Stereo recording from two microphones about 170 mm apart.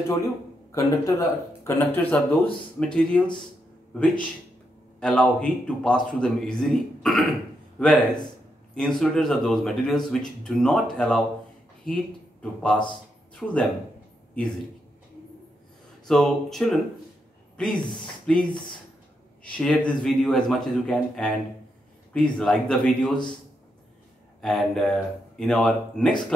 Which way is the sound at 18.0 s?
5° left (ahead or behind).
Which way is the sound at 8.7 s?
5° left (ahead or behind).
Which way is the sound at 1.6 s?
10° left (ahead or behind).